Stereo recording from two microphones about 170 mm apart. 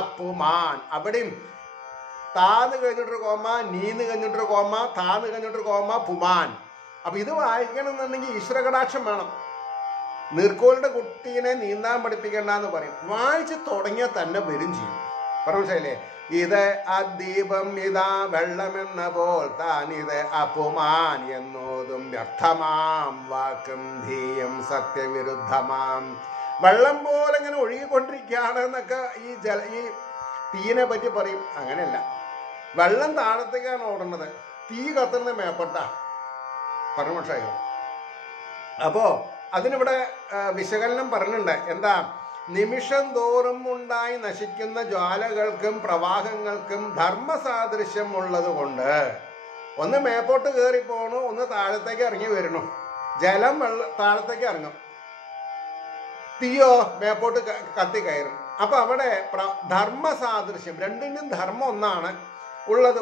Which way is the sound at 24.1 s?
45° left (ahead or behind).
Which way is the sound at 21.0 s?
Centre (ahead or behind).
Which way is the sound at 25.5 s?
Centre (ahead or behind).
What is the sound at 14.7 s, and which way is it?
Music, 45° left (ahead or behind).